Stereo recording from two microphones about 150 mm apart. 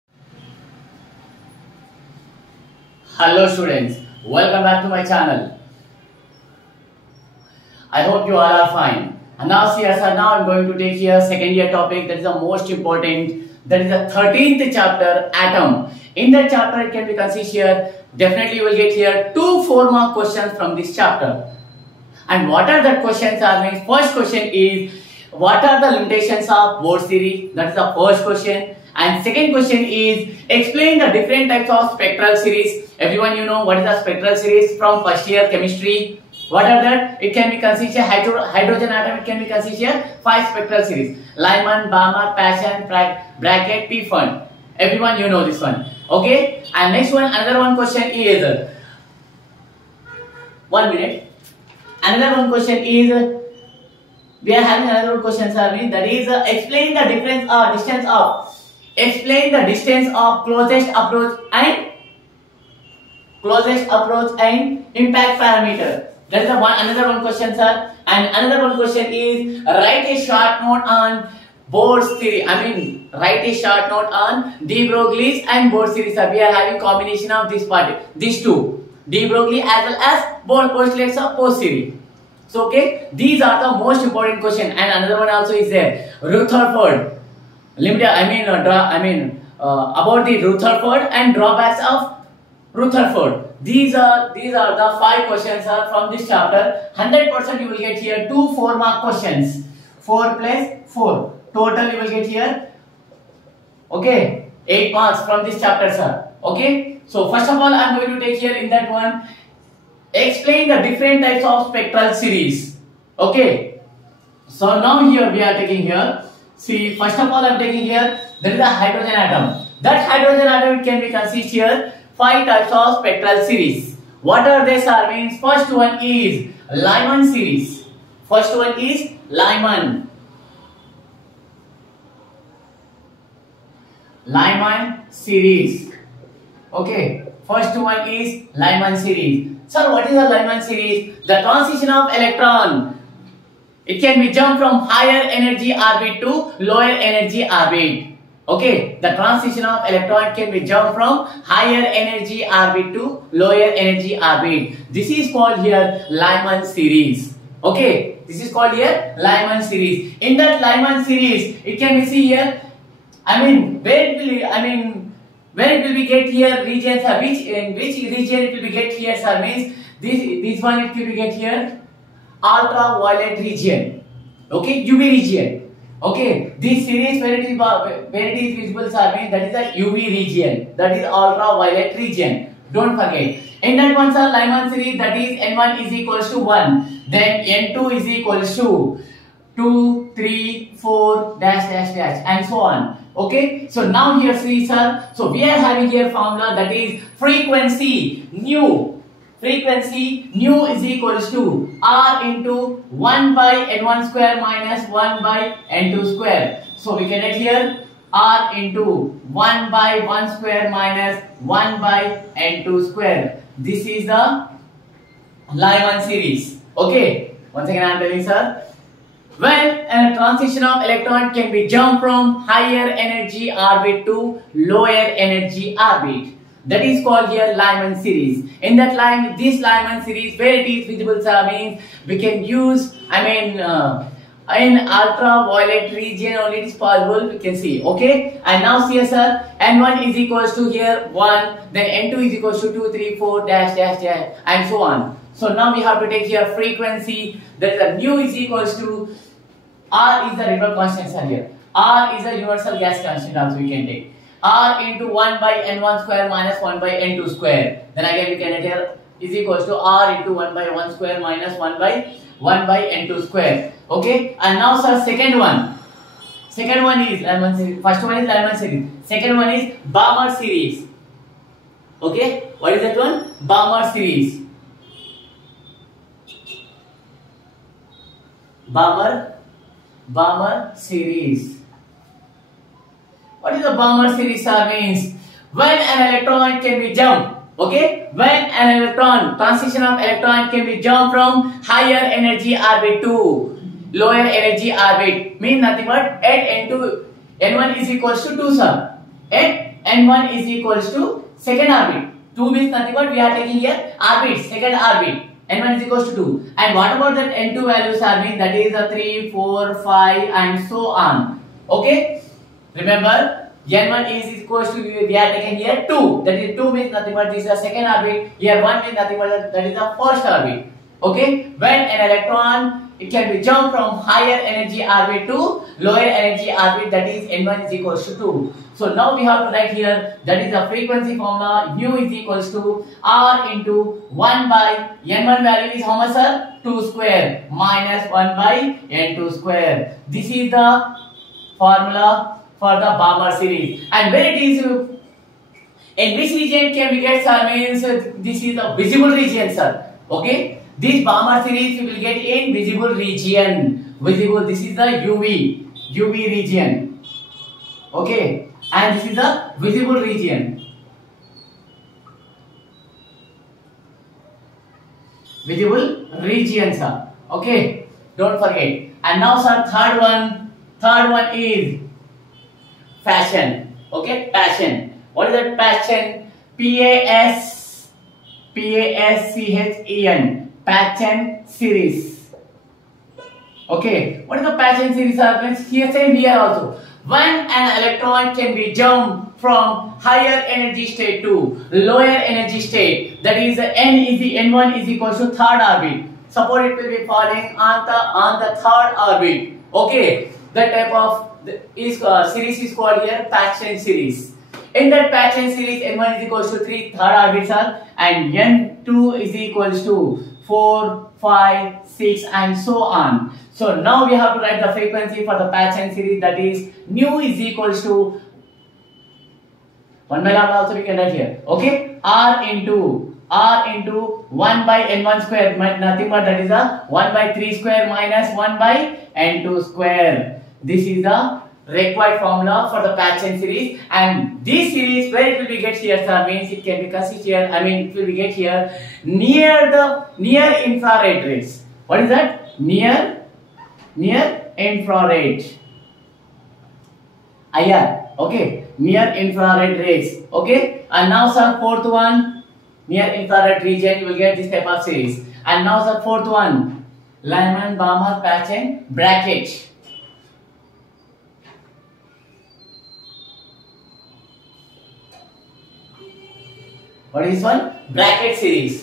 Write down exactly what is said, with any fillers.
Hello students, welcome back to my channel. I hope you all are fine. And now see, sir, now I'm going to take here second year topic that is the most important, that is the thirteenth chapter, atom. In that chapter it can be considered here, definitely you will get here two four mark questions from this chapter. And what are the questions are? My first question is, what are the limitations of Bose series? That is the first question. And second question is, explain the different types of spectral series. Everyone you know what is the spectral series from first year chemistry. What are that? It can be considered hydro hydrogen atom. It can be considered five spectral series. Lyman, Balmer, Paschen, Brackett, Pfund. Everyone you know this one. Okay. And next one, another one question is, one minute. Another one question is, we are having another question, sir. That is, uh, explain the difference or distance of. Explain the distance of closest approach and closest approach and impact parameter. That is the one another one question, sir. And another one question is, write a short note on Bose theory. I mean, write a short note on de Broglie's and Bose series. Sir, we are having combination of this part, these two, de Broglie as well as Bose postulates of Bose series. So okay, these are the most important question. And another one also is there, Rutherford. Limited, I mean, uh, draw, I mean uh, about the Rutherford and drawbacks of Rutherford. These are these are the five questions are from this chapter. Hundred percent you will get here two four mark questions. Four plus four. Total you will get here. Okay, eight marks from this chapter, sir. Okay. So first of all, I am going to take here in that one. Explain the different types of spectral series. Okay. So now here we are taking here. See, first of all I am taking here, there is a hydrogen atom. That hydrogen atom can be considered here five types of spectral series. What are they, sir? Means first one is Lyman series. First one is Lyman. Lyman series. Okay. First one is Lyman series. Sir, what is a Lyman series? The transition of electron. It can be jumped from higher energy orbit to lower energy orbit. Okay, the transition of electron can be jumped from higher energy orbit to lower energy orbit. This is called here Lyman series. Okay, this is called here Lyman series. In that Lyman series, it can be see here. I mean, where it will I mean where it will be get here regions? Are which in which region it will be get here? Sir, means this this one it will be get here. Ultraviolet region, okay, U V region, okay. This series where it is where it is visible, sir, means that is the U V region, that is ultraviolet region. Don't forget. In that one, sir, Lyman series, that is N one is equals to one, then N two is equals to two, three, four, dash, dash, dash, and so on. Okay. So now here, see, sir. So we are having here formula that is frequency nu. Frequency nu is equals to R into one by N one square minus one by N two square. So we can get here R into one by one square minus one by N two square. This is the Lyman series. Okay. Once again I am telling, sir. When a transition of electron can be jumped from higher energy orbit to lower energy orbit. That is called here Lyman series. In that line, this Lyman series, where it is visible, sir, means we can use, I mean, uh, in ultraviolet region only it is possible, we can see. Okay. And now see, sir, N one is equals to here one, then N two is equals to two, three, four, dash, dash, dash, and so on. So now we have to take here frequency, that is nu is equals to R is the river constant here. R is a universal gas constant also we can take. R into one by N one square minus one by N two square. Then again we can write here is equals to R into one by one square minus one by one by N two square. Okay. And now sir, second one. Second one is Lyman series. First one is Lyman series. Second one is Balmer series. Okay. What is that one? Balmer series. Balmer. Balmer series. What is the Balmer series sir means? When an electron can be jumped, okay, when an electron, transition of electron can be jumped from higher energy orbit to lower energy orbit, means nothing but at N two, N one is equals to two sir. At N one is equals to second orbit. two means nothing but we are taking here orbit, second orbit. N one is equals to two. And what about that N two values are means that is a three, four, five and so on. Okay. Remember N one is equals to we are taking here two. That is two means nothing but this is the second orbit. Here one means nothing but that is the first orbit. Okay. When an electron it can be jumped from higher energy orbit to lower energy orbit, that is N one is equals to two. So now we have to write here that is the frequency formula mu is equals to R into one by N one value is how much sir? two square minus one by N two square. This is the formula for the Balmer series. And when it is in which region can we get sir means this is the visible region sir. Okay. This Balmer series we will get in visible region. Visible, this is the U V. U V region. Okay. And this is the visible region. Visible region sir. Okay. Don't forget. And now sir, third one. Third one is fashion. Okay. Passion. What is that passion? P A S P A S C H E N. Passion series. Okay. What is the passion series sir? Here same here also. When an electron can be jumped from higher energy state to lower energy state, that is N is the N one is equals to third orbit. Suppose it will be falling on the on the third orbit. Okay. That type of the, is uh, series is called here Passion series. In that Passion series, N one is equals to three third orbits are, and N two is equals to four, five, six and so on. So now we have to write the frequency for the Passion series, that is nu is equals to one by lambda also we can write here. Okay. R into R into one by N one square, nothing but that is a one by three square minus one by N two square. This is the required formula for the Passion series, and this series where it will be get here sir means it can be considered here, I mean it will be get here near the near infrared rays. What is that? Near near infrared I R. Okay. Near infrared rays. Okay. And now sir, fourth one, near infrared region you will get this type of series. And now sir, fourth one, Lyman Balmer Passion bracket. What is one? Bracket series.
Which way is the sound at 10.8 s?
20° left (ahead or behind).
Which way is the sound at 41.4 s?
5° left (ahead or behind).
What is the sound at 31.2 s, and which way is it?
A woman's voice, 10° right (ahead or behind).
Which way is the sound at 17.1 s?
Centre (ahead or behind).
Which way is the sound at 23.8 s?
5° left (ahead or behind).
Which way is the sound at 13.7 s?
10° right (ahead or behind).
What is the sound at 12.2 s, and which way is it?
Speech, centre (ahead or behind).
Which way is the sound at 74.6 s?
Centre (ahead or behind).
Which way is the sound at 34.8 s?
5° left (ahead or behind).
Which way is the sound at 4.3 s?
20° left (ahead or behind).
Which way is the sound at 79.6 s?
Centre (ahead or behind).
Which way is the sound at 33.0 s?
5° left (ahead or behind).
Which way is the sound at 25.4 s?
Centre (ahead or behind).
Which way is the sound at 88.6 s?
5° left (ahead or behind).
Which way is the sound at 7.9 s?
20° left (ahead or behind).